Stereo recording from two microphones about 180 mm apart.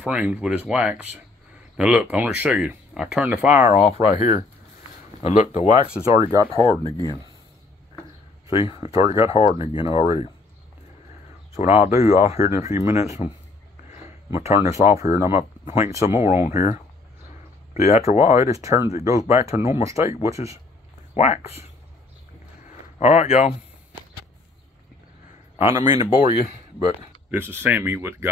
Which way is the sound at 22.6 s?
40° left (ahead or behind).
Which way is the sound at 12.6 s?
40° left (ahead or behind).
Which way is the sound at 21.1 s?
40° left (ahead or behind).